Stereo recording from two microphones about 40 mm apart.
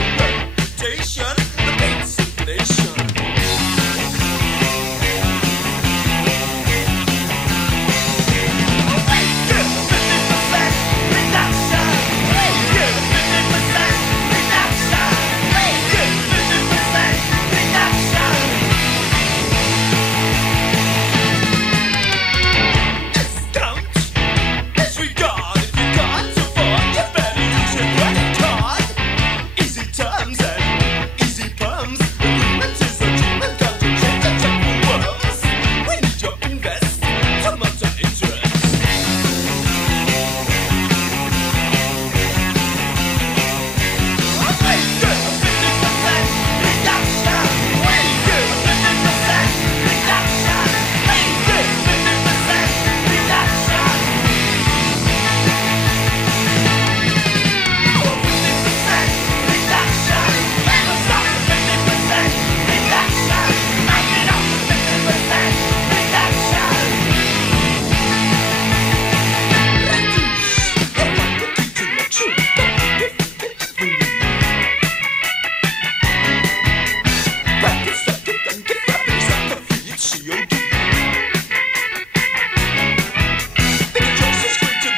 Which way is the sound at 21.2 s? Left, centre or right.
Left.